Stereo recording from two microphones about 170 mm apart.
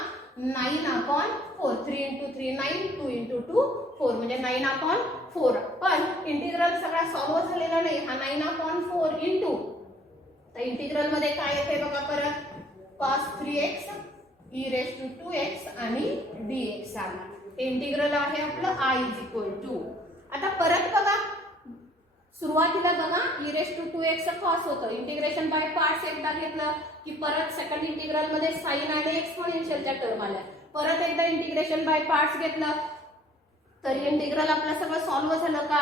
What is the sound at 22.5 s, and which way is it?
A woman's voice, 15° right (ahead or behind).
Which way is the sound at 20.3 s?
15° right (ahead or behind).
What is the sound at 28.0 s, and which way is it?
A woman's voice, 20° right (ahead or behind).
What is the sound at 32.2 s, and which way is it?
A woman's voice, centre (ahead or behind).